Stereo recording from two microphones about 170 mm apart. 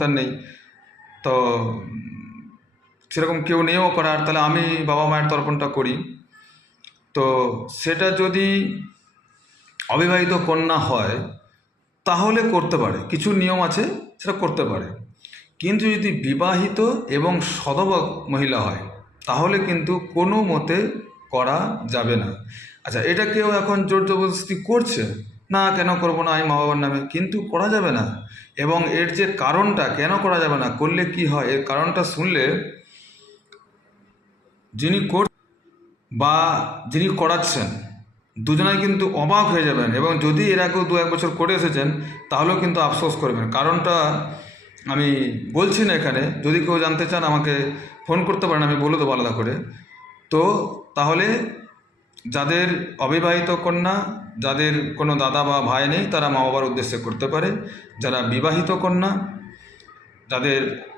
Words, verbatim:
তার নেই, তো সেরকম কেউ নেও করার, তাহলে আমি বাবা মায়ের তর্পণটা করি। তো সেটা যদি অবিবাহিত কন্যা হয় তাহলে করতে পারে, কিছু নিয়ম আছে সেটা করতে পারে। কিন্তু যদি বিবাহিত এবং সধবা মহিলা হয় তাহলে কিন্তু কোনো মতে করা যাবে না। আচ্ছা, এটা কেউ এখন জোর জবরদস্তি করছে, না কেন করব না আমি মা বাবার নামে, কিন্তু করা যাবে না। এবং এর যে কারণটা কেন করা যাবে না, করলে কি হয়, এর কারণটা শুনলে যিনি কর বা যিনি করাচ্ছেন দুজনাই কিন্তু অবাক হয়ে যাবেন, এবং যদি এর আগেও দু এক বছর করে এসেছেন তাহলেও কিন্তু আফসোস করবেন। কারণটা আমি বলছি না এখানে, যদি কেউ জানতে চান আমাকে ফোন করতে পারেন, আমি বলে দেবো আলাদা করে। তো তাহলে যাদের অবিবাহিত কন্যা, যাদের কোনো দাদা বা ভাই নেই তারা মা বাবার উদ্দেশ্যে করতে পারে। যারা বিবাহিত কন্যা, যাদের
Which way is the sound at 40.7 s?
15° right (ahead or behind).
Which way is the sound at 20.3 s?
15° right (ahead or behind).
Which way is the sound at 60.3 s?
10° right (ahead or behind).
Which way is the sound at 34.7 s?
15° right (ahead or behind).